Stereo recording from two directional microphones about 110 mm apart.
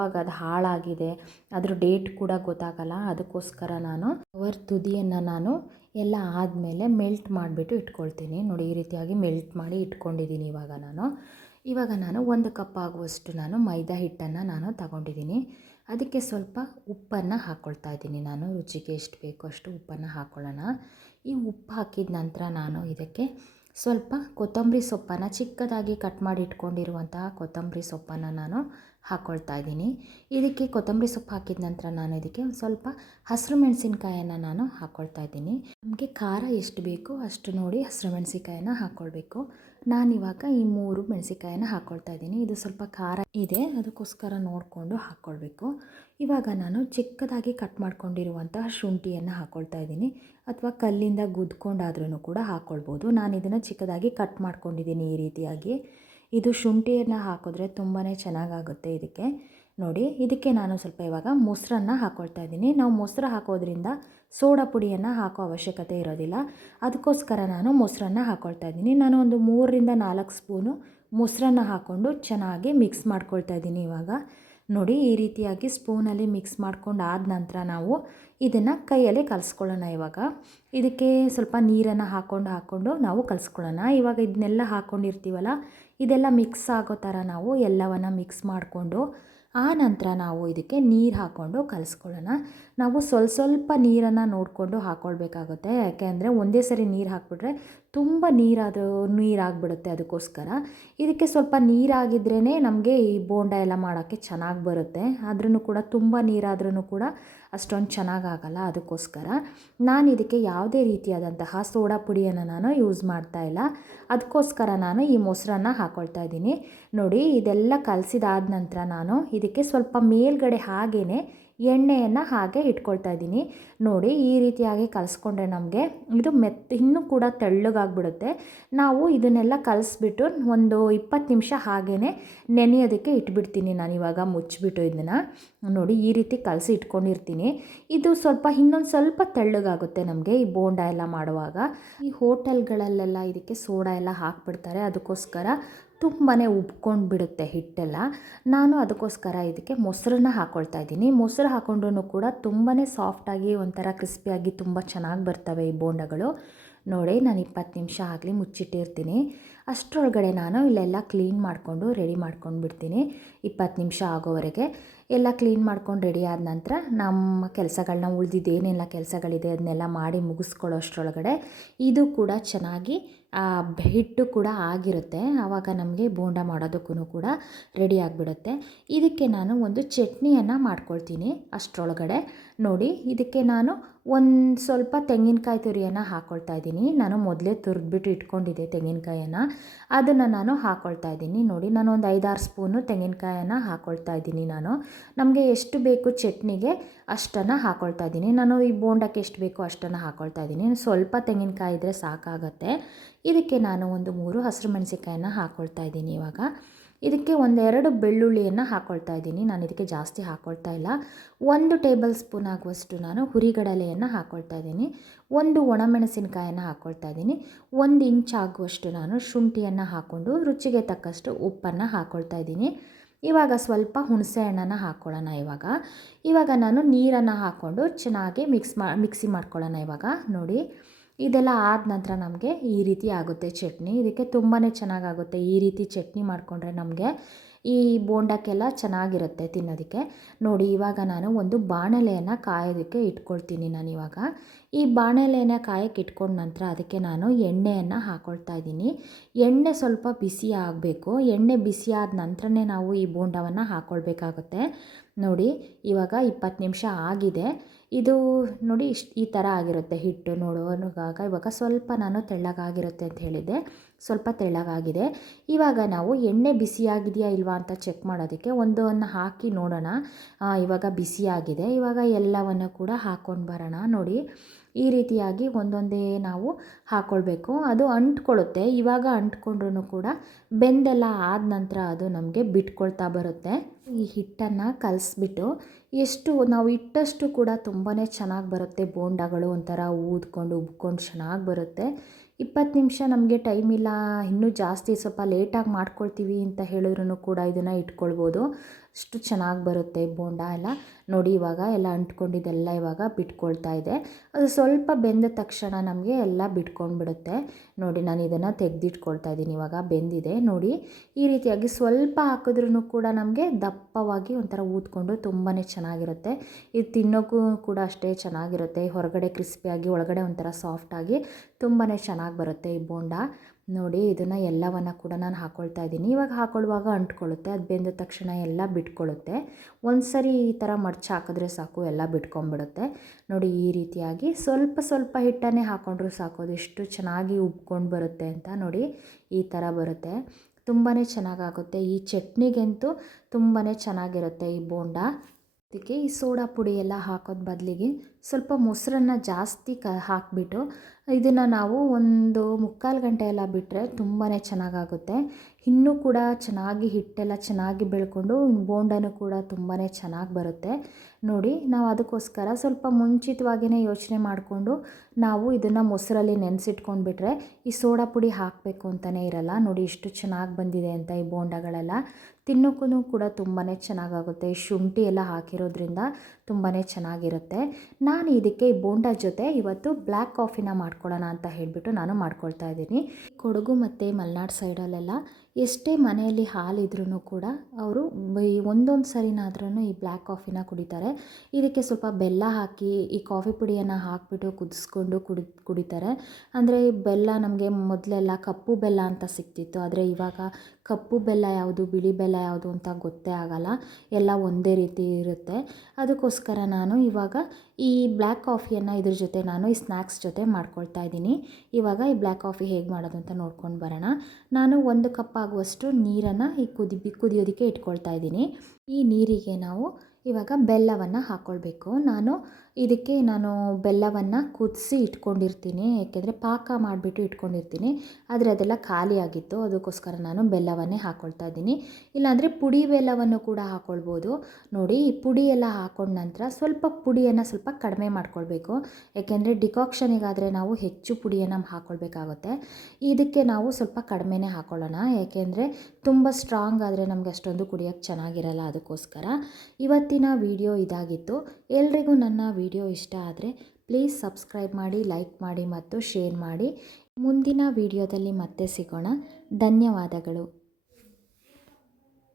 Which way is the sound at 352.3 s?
25° right (ahead or behind).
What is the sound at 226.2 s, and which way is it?
A woman's voice, 40° right (ahead or behind).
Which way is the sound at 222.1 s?
35° right (ahead or behind).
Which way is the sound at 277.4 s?
30° right (ahead or behind).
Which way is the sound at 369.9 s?
20° right (ahead or behind).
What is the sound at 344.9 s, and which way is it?
A woman's voice, 45° right (ahead or behind).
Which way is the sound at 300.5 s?
30° right (ahead or behind).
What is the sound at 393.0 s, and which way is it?
A woman's voice, 40° right (ahead or behind).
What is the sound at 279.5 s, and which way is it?
A woman's voice, 25° right (ahead or behind).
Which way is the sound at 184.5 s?
25° right (ahead or behind).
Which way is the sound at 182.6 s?
25° right (ahead or behind).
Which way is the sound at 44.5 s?
20° right (ahead or behind).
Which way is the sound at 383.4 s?
45° right (ahead or behind).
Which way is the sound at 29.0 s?
30° right (ahead or behind).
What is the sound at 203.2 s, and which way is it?
Speech, 30° right (ahead or behind).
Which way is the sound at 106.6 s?
10° right (ahead or behind).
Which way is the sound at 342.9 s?
25° right (ahead or behind).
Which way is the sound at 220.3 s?
25° right (ahead or behind).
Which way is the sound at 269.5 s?
25° right (ahead or behind).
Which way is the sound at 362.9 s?
10° right (ahead or behind).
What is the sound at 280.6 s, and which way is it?
A woman's voice, 45° right (ahead or behind).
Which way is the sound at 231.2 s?
30° right (ahead or behind).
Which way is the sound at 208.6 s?
35° right (ahead or behind).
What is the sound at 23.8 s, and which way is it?
A woman's voice, 40° right (ahead or behind).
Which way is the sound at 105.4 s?
15° right (ahead or behind).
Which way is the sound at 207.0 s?
30° right (ahead or behind).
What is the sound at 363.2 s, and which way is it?
A woman's voice, 20° right (ahead or behind).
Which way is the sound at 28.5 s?
20° right (ahead or behind).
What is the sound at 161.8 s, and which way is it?
A woman's voice, 20° right (ahead or behind).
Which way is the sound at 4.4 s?
45° right (ahead or behind).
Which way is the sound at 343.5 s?
35° right (ahead or behind).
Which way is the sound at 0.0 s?
20° right (ahead or behind).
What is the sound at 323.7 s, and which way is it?
A woman's voice, 25° right (ahead or behind).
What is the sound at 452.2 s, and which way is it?
A woman's voice, 45° right (ahead or behind).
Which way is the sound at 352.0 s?
10° right (ahead or behind).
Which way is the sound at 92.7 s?
20° right (ahead or behind).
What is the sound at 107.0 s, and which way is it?
A woman's voice, 25° right (ahead or behind).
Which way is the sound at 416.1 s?
45° right (ahead or behind).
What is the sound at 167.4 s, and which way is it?
A woman's voice, 30° right (ahead or behind).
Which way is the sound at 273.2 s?
30° right (ahead or behind).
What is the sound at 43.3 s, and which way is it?
Speech, 55° right (ahead or behind).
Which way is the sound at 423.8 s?
35° right (ahead or behind).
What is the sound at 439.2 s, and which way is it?
A woman's voice, 35° right (ahead or behind).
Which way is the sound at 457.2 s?
50° right (ahead or behind).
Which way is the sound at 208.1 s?
25° right (ahead or behind).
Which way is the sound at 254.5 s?
50° right (ahead or behind).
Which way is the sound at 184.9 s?
30° right (ahead or behind).